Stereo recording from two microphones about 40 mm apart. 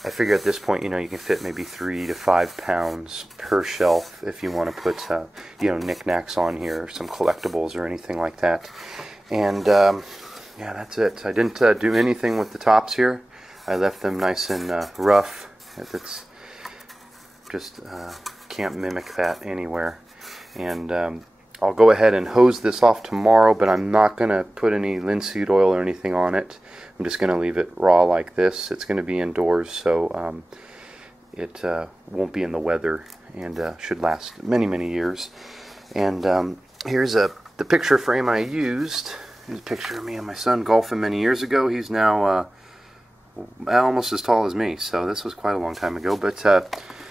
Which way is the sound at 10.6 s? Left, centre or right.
Centre.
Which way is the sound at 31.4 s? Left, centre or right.
Centre.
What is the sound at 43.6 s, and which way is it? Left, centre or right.
Speech, centre.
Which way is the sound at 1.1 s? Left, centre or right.
Centre.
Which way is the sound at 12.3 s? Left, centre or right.
Centre.